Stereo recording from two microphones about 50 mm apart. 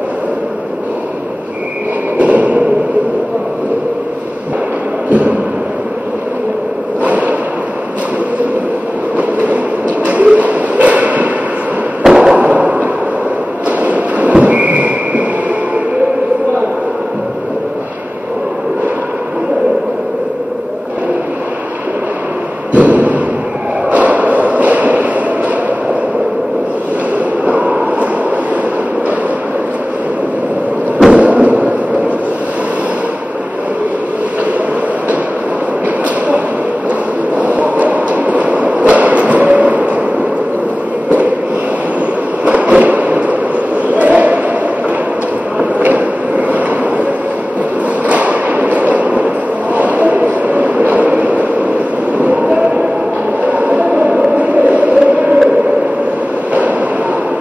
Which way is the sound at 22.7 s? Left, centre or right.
Right.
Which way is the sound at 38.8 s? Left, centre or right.
Right.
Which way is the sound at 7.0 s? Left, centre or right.
Right.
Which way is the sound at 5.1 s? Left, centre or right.
Right.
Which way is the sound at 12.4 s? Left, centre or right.
Right.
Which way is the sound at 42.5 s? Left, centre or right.
Right.